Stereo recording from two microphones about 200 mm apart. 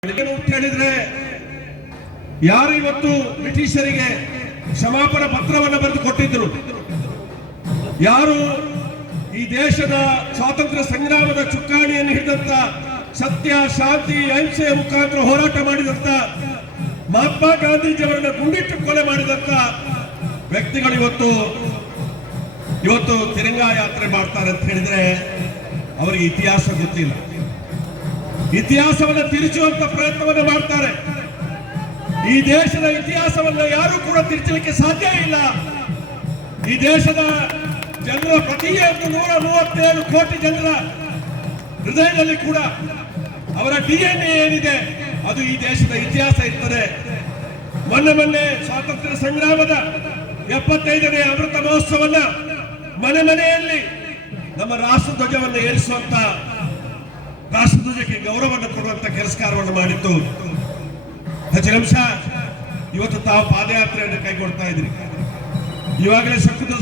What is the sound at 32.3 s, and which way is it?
A man's voice, 55° left (ahead or behind).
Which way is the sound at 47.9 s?
55° left (ahead or behind).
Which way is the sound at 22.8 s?
55° left (ahead or behind).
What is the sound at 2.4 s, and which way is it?
A man's voice, 55° left (ahead or behind).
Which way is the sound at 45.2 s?
55° left (ahead or behind).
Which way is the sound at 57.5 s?
55° left (ahead or behind).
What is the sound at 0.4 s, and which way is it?
A man's voice, 55° left (ahead or behind).